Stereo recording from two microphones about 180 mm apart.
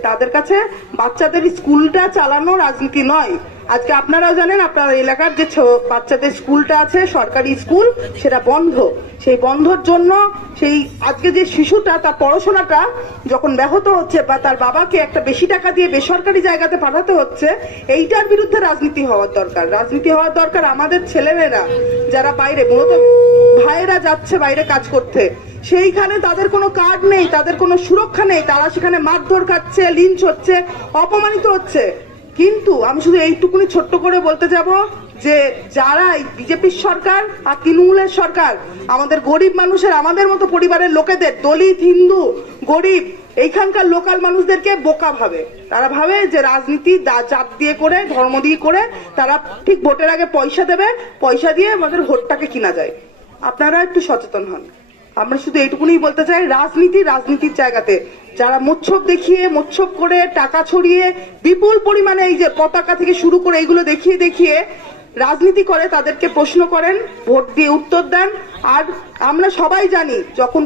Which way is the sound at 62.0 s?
50° left (ahead or behind).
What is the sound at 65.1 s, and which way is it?
Speech, 50° left (ahead or behind).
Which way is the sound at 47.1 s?
45° left (ahead or behind).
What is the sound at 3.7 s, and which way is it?
A man's voice, 45° left (ahead or behind).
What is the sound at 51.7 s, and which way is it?
Speech, 45° left (ahead or behind).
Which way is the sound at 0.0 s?
45° left (ahead or behind).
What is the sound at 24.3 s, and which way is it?
Speech, 45° left (ahead or behind).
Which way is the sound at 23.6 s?
45° left (ahead or behind).